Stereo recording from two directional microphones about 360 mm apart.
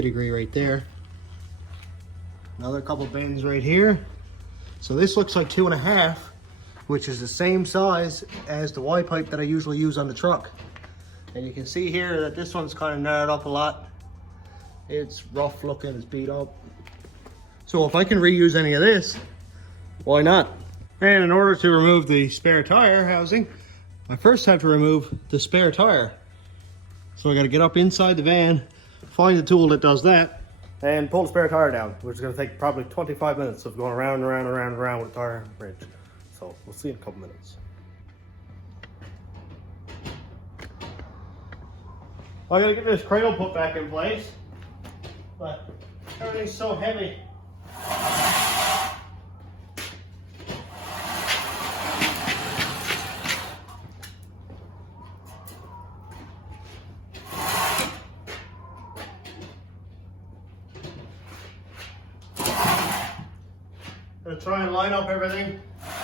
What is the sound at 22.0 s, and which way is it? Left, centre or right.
Speech, right.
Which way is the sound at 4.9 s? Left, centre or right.
Centre.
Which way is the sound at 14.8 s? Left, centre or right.
Centre.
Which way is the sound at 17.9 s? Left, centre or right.
Centre.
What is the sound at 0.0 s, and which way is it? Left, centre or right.
Speech, centre.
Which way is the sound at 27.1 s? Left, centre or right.
Right.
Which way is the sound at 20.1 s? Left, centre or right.
Centre.